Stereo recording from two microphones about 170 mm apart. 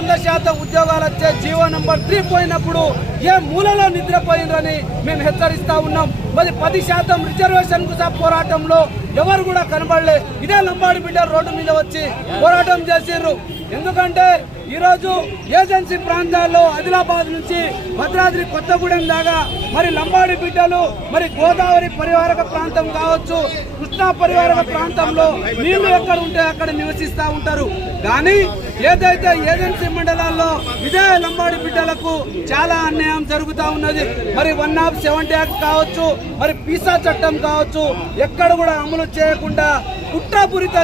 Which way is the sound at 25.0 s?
25° left (ahead or behind).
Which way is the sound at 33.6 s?
Centre (ahead or behind).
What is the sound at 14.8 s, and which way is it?
Speech, 10° right (ahead or behind).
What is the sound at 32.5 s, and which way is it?
Speech, 20° right (ahead or behind).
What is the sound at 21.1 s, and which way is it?
A man's voice, centre (ahead or behind).